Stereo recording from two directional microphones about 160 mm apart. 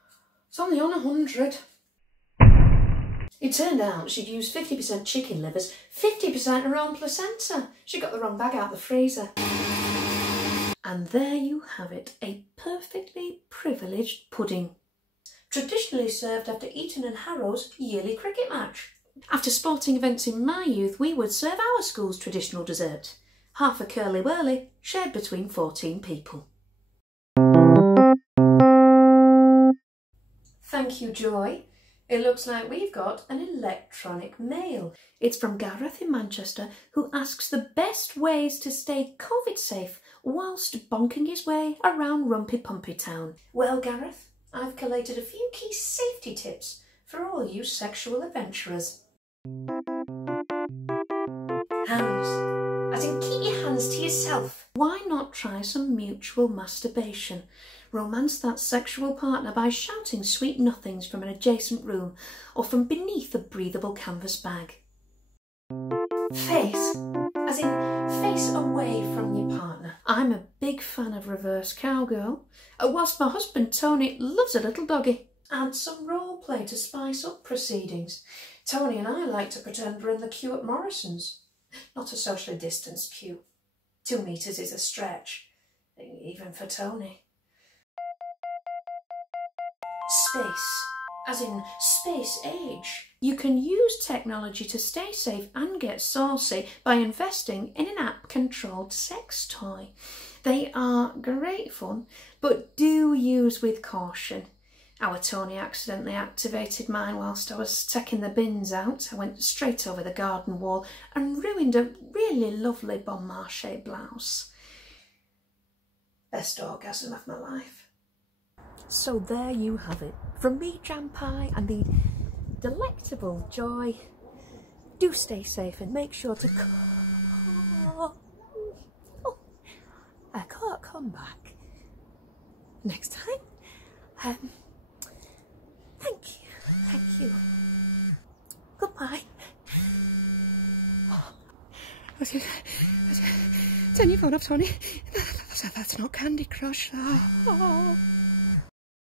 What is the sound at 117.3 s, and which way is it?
Speech, centre (ahead or behind).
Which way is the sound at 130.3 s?
10° right (ahead or behind).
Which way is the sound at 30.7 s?
Centre (ahead or behind).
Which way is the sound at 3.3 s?
Centre (ahead or behind).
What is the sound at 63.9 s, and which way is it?
A woman's voice, 5° left (ahead or behind).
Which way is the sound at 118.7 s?
15° right (ahead or behind).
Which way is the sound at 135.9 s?
15° right (ahead or behind).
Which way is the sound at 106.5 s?
5° left (ahead or behind).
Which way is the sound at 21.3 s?
Centre (ahead or behind).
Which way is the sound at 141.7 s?
45° left (ahead or behind).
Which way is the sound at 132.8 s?
15° right (ahead or behind).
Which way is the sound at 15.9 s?
5° left (ahead or behind).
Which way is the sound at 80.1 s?
5° left (ahead or behind).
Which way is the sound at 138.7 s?
15° right (ahead or behind).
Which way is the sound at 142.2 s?
60° left (ahead or behind).